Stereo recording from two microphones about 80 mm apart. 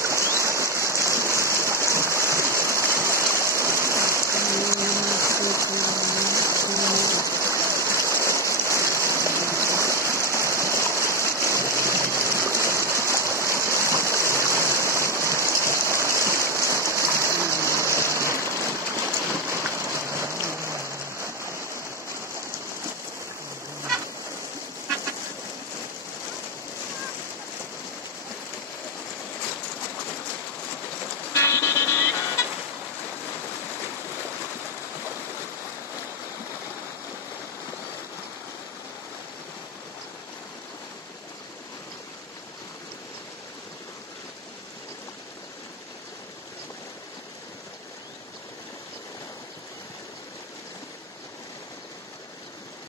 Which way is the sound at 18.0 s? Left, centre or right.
Left.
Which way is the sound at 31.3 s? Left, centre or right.
Left.